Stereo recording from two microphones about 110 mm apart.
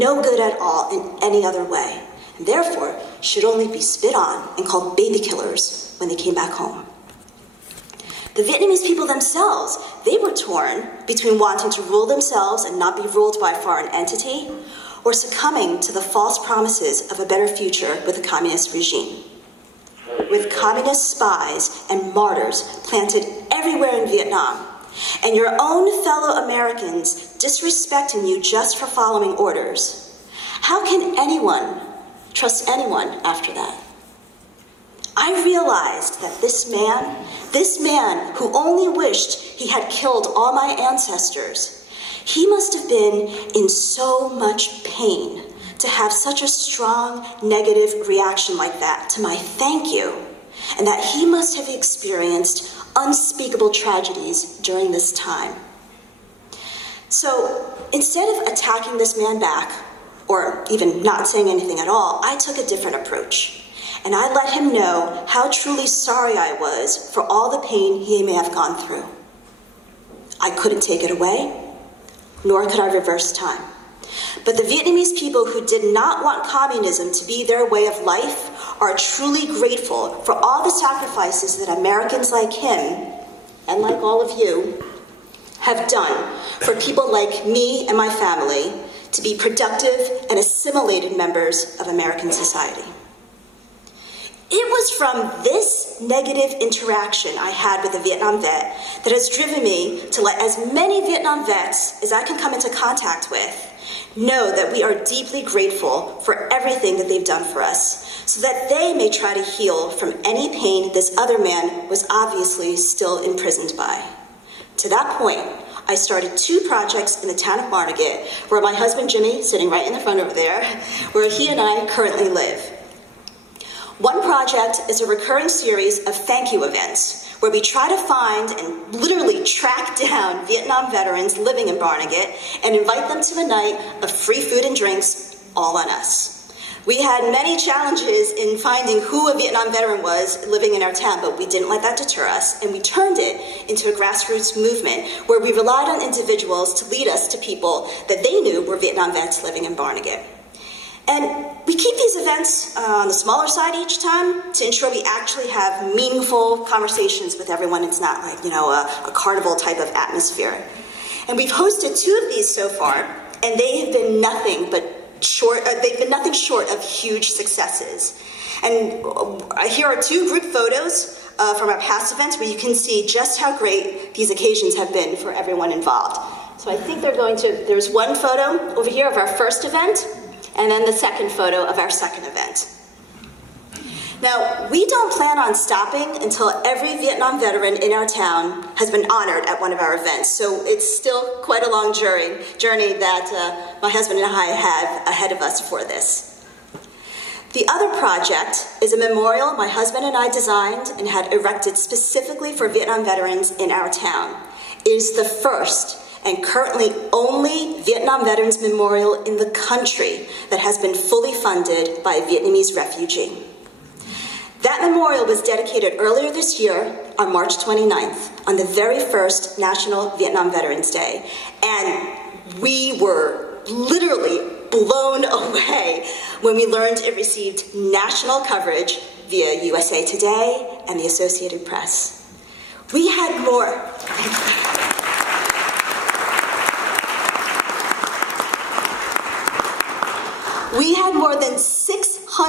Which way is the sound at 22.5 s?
65° right (ahead or behind).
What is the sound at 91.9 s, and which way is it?
A woman's voice, 70° right (ahead or behind).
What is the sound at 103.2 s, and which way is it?
A woman's voice, 65° right (ahead or behind).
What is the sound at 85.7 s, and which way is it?
A woman's voice, 45° right (ahead or behind).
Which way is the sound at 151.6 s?
75° right (ahead or behind).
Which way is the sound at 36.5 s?
65° right (ahead or behind).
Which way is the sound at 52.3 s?
70° right (ahead or behind).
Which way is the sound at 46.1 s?
70° right (ahead or behind).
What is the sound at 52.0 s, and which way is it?
Speech, 50° right (ahead or behind).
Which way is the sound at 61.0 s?
65° right (ahead or behind).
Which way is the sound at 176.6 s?
35° right (ahead or behind).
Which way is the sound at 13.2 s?
65° right (ahead or behind).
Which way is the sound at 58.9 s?
70° right (ahead or behind).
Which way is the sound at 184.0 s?
35° right (ahead or behind).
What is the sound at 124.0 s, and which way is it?
A woman's voice, 70° right (ahead or behind).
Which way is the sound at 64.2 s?
70° right (ahead or behind).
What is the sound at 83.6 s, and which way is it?
Speech, 35° right (ahead or behind).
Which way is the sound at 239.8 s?
25° left (ahead or behind).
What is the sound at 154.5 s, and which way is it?
A woman's voice, 70° right (ahead or behind).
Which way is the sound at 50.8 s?
65° right (ahead or behind).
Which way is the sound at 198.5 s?
60° right (ahead or behind).